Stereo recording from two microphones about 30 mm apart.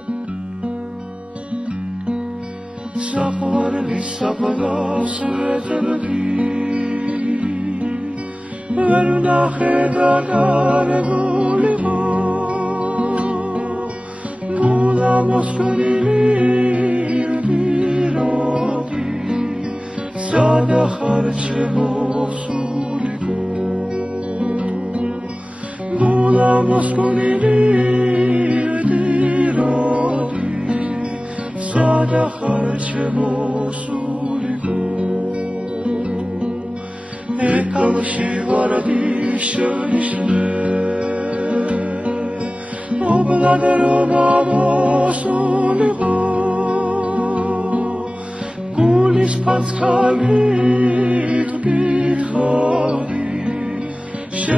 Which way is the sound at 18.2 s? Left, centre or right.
Right.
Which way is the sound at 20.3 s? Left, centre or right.
Right.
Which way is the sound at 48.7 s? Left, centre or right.
Right.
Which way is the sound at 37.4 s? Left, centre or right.
Right.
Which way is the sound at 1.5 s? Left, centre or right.
Right.